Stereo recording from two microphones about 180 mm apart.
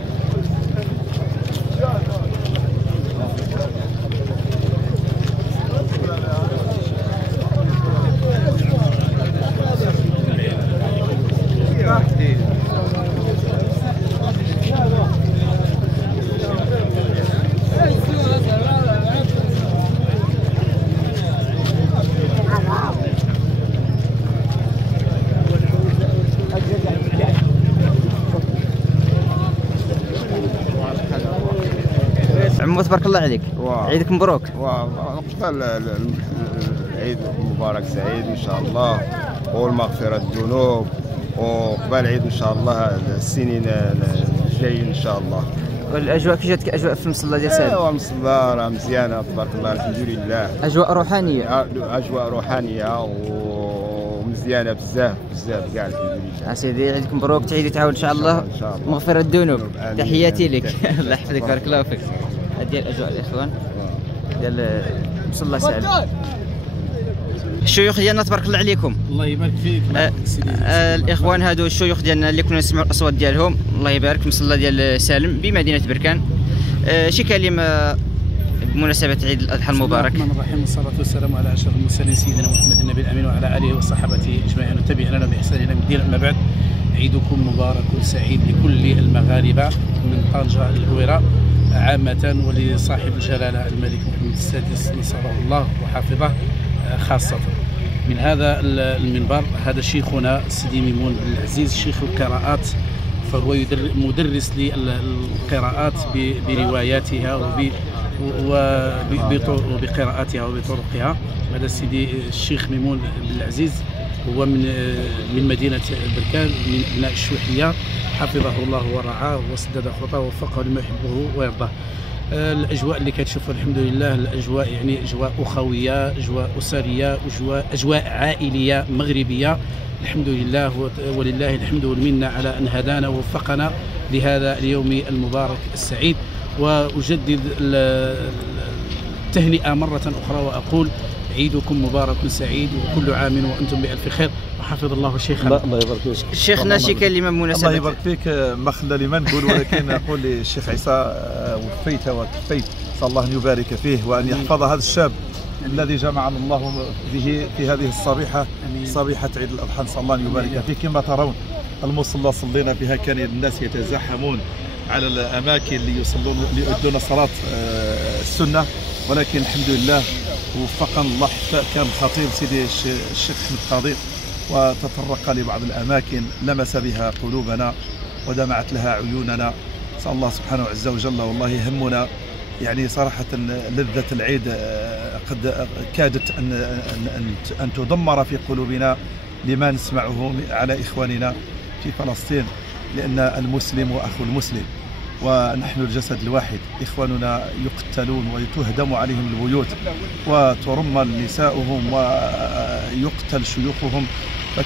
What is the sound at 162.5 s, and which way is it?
Speech, 55° right (ahead or behind).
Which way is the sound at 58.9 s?
25° left (ahead or behind).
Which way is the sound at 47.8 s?
Centre (ahead or behind).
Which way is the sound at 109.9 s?
Centre (ahead or behind).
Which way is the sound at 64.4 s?
20° left (ahead or behind).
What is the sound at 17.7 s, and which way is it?
Vehicle, 60° left (ahead or behind).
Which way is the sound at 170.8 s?
30° right (ahead or behind).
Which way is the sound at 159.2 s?
25° right (ahead or behind).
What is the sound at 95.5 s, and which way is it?
Speech, centre (ahead or behind).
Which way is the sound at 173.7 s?
30° right (ahead or behind).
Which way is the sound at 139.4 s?
5° left (ahead or behind).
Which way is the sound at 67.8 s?
10° right (ahead or behind).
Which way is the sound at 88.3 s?
Centre (ahead or behind).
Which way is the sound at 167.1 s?
35° right (ahead or behind).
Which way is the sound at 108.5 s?
Centre (ahead or behind).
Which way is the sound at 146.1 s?
20° right (ahead or behind).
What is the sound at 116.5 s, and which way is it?
Speech, 50° right (ahead or behind).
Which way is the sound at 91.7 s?
Centre (ahead or behind).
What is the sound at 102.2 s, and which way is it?
Speech, 10° left (ahead or behind).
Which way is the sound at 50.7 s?
25° right (ahead or behind).